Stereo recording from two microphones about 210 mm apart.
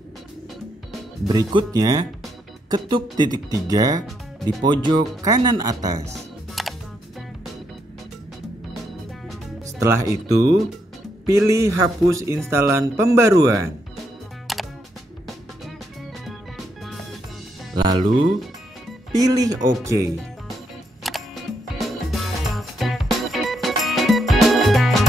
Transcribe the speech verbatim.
Berikutnya, ketuk titik tiga di pojok kanan atas. Setelah itu, pilih hapus instalan pembaruan. Lalu, pilih OK.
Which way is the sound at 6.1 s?
Centre (ahead or behind).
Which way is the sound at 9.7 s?
15° right (ahead or behind).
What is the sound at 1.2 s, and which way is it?
Speech, 15° right (ahead or behind).